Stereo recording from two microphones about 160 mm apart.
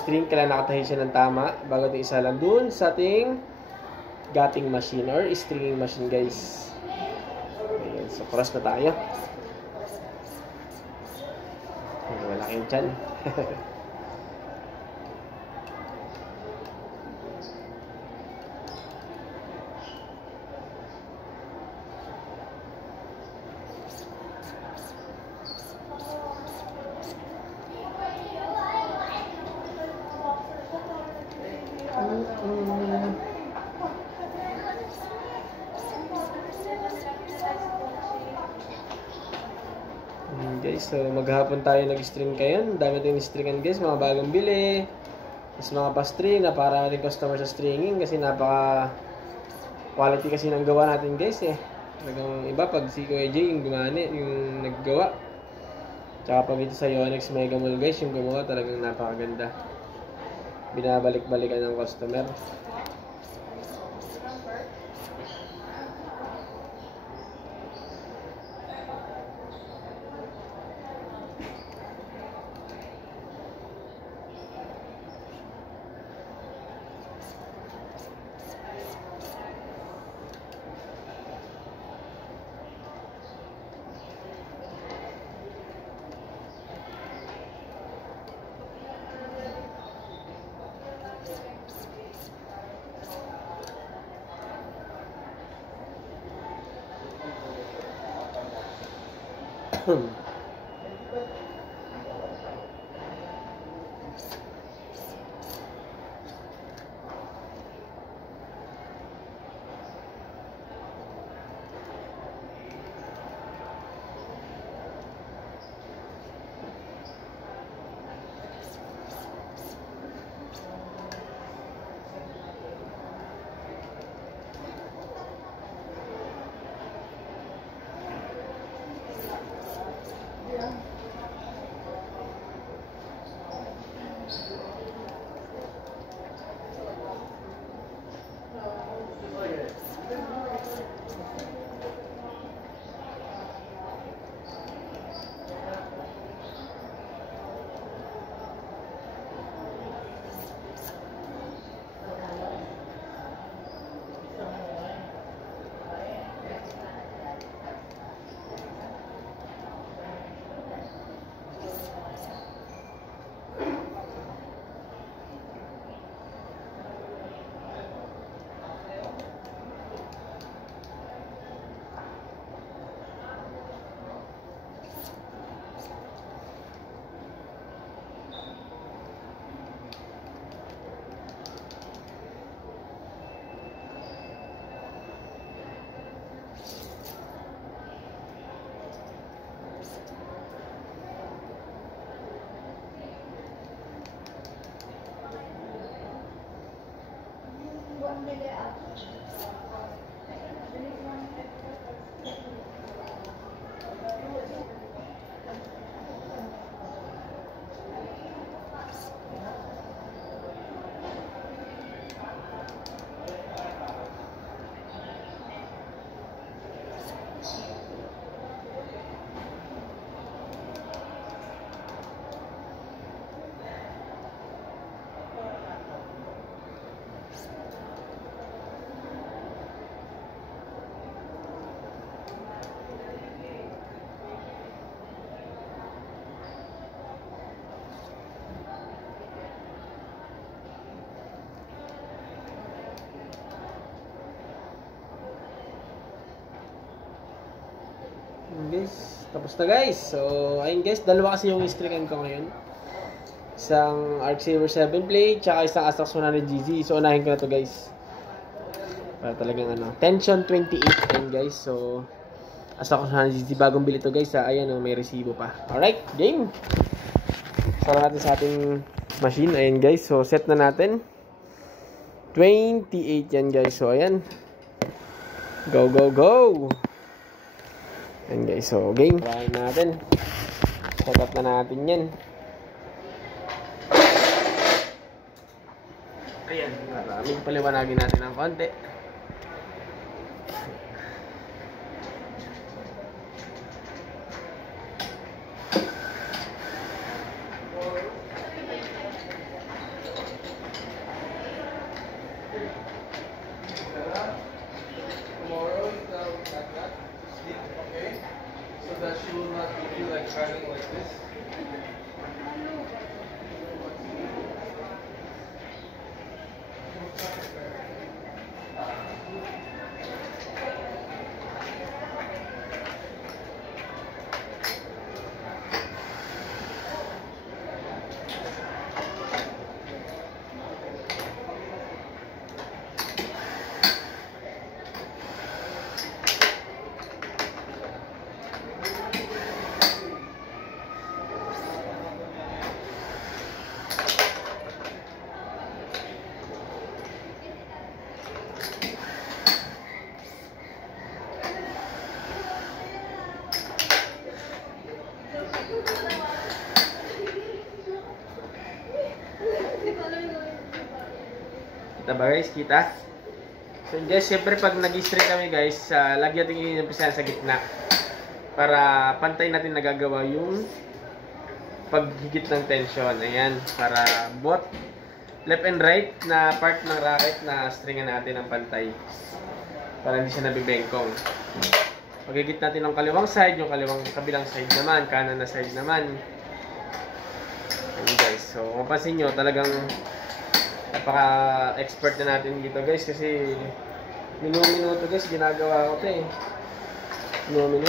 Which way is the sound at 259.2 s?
25° right (ahead or behind).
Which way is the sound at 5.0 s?
10° right (ahead or behind).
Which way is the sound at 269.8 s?
10° right (ahead or behind).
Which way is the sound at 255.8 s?
40° left (ahead or behind).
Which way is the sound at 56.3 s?
10° right (ahead or behind).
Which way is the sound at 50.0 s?
10° right (ahead or behind).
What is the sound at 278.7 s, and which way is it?
Speech, 20° left (ahead or behind).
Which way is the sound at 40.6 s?
15° right (ahead or behind).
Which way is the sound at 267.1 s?
15° right (ahead or behind).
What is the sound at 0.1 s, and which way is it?
Speech, 10° right (ahead or behind).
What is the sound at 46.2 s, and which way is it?
Speech, 10° right (ahead or behind).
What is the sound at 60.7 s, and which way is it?
Speech, 10° right (ahead or behind).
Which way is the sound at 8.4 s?
15° right (ahead or behind).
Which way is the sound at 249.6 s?
10° right (ahead or behind).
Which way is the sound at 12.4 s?
10° right (ahead or behind).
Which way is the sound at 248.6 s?
10° right (ahead or behind).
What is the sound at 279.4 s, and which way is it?
Speech, 5° right (ahead or behind).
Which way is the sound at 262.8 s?
20° right (ahead or behind).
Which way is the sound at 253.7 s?
10° right (ahead or behind).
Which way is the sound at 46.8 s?
15° right (ahead or behind).